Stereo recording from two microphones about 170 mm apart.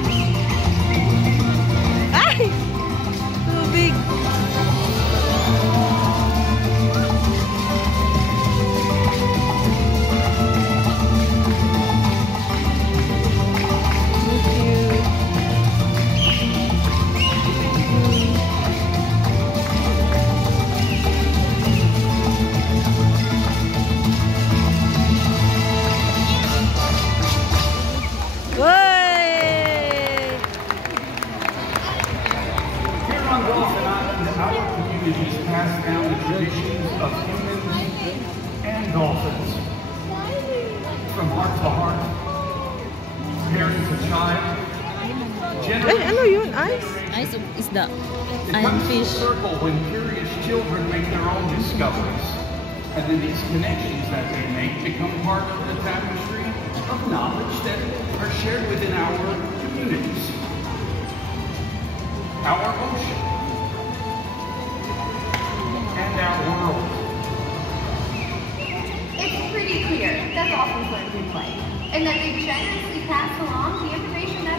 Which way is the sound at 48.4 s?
70° left (ahead or behind).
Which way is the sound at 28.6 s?
10° left (ahead or behind).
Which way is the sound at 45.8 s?
Centre (ahead or behind).